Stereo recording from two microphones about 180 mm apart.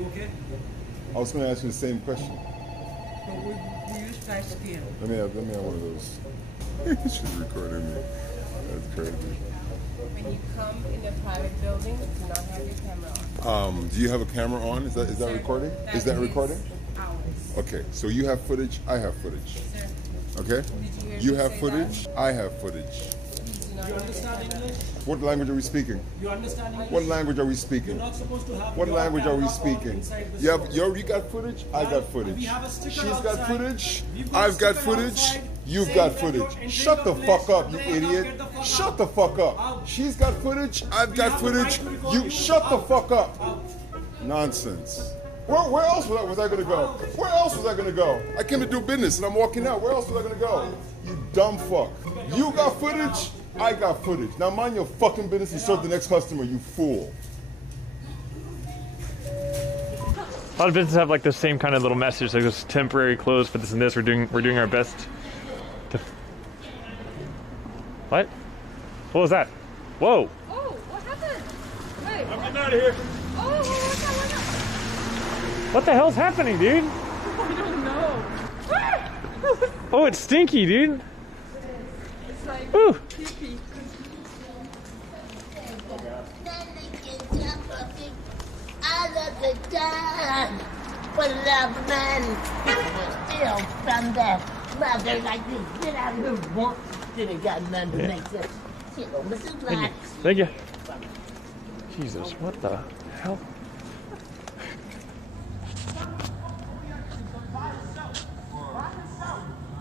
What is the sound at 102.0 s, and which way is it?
Speech, centre (ahead or behind).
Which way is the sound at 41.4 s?
15° left (ahead or behind).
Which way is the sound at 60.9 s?
15° right (ahead or behind).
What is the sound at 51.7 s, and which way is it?
Speech, 10° right (ahead or behind).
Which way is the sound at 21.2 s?
45° right (ahead or behind).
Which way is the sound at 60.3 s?
15° right (ahead or behind).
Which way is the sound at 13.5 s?
10° left (ahead or behind).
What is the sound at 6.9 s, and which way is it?
Speech, 15° left (ahead or behind).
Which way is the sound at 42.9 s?
20° right (ahead or behind).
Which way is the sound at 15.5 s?
20° right (ahead or behind).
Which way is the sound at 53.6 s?
Centre (ahead or behind).